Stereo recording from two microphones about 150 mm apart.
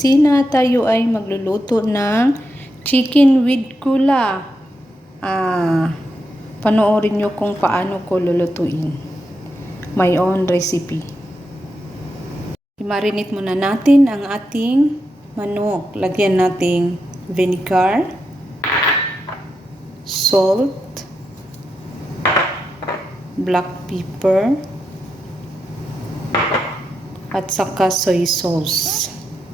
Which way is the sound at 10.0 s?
15° left (ahead or behind).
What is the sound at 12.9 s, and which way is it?
A woman's voice, centre (ahead or behind).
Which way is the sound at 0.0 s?
20° left (ahead or behind).